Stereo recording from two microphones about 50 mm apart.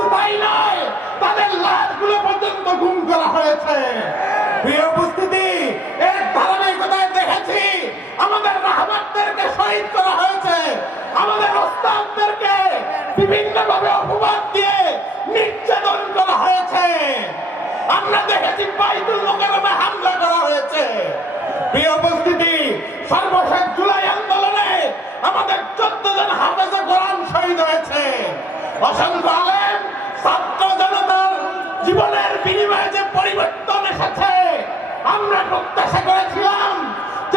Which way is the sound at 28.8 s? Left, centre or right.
Left.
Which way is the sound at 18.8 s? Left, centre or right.
Left.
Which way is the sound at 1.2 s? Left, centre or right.
Left.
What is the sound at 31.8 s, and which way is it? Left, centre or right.
Crowd, left.